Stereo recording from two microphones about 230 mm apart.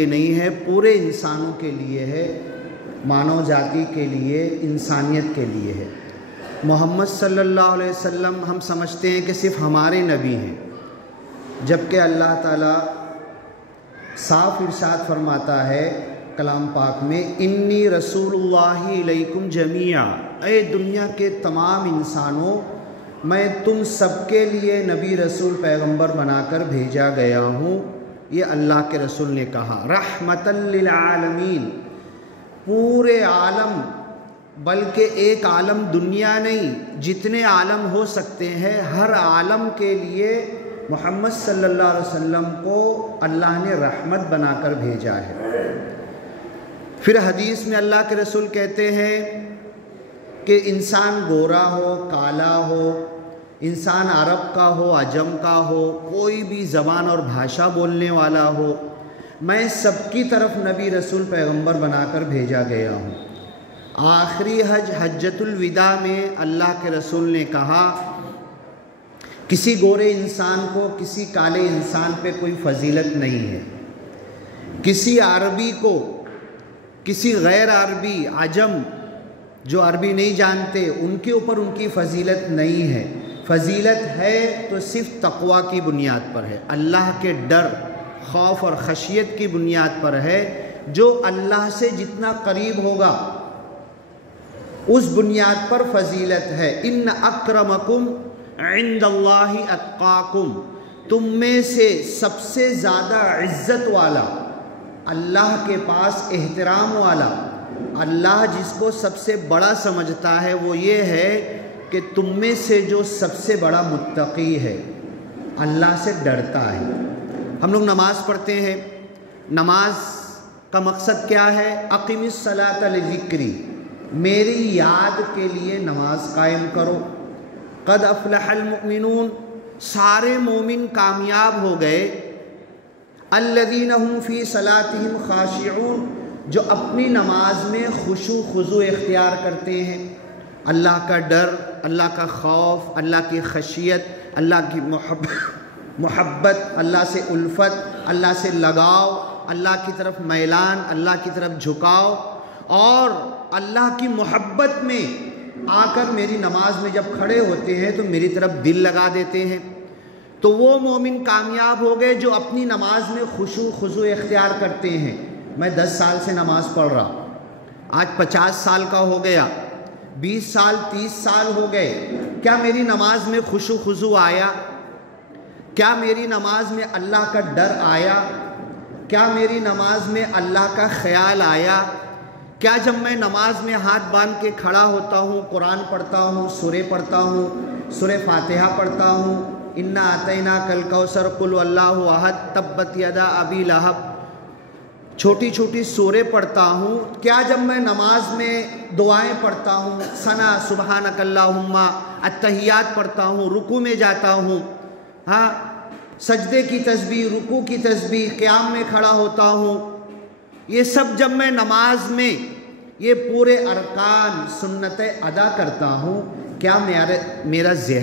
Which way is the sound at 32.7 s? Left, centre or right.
Left.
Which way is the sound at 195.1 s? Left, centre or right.
Left.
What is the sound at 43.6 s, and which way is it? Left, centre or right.
A man's voice, left.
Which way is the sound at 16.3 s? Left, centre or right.
Left.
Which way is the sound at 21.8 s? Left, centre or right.
Left.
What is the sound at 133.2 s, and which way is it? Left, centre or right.
A man's voice, left.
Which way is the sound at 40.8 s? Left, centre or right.
Left.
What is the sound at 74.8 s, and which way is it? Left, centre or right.
Speech, left.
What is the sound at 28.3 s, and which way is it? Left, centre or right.
A man's voice, left.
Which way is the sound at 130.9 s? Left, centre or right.
Left.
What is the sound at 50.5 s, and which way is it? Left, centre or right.
A man's voice, left.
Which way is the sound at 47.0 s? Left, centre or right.
Left.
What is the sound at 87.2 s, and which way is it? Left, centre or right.
A man's voice, left.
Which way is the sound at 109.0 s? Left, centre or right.
Left.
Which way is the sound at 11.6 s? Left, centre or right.
Left.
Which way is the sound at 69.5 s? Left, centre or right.
Left.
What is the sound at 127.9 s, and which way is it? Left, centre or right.
A man's voice, left.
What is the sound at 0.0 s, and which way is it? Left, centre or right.
A man's voice, left.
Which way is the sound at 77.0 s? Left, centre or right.
Left.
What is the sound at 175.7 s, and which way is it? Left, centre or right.
A man's voice, left.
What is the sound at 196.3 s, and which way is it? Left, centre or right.
A man's voice, left.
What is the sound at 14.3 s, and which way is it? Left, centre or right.
A man's voice, left.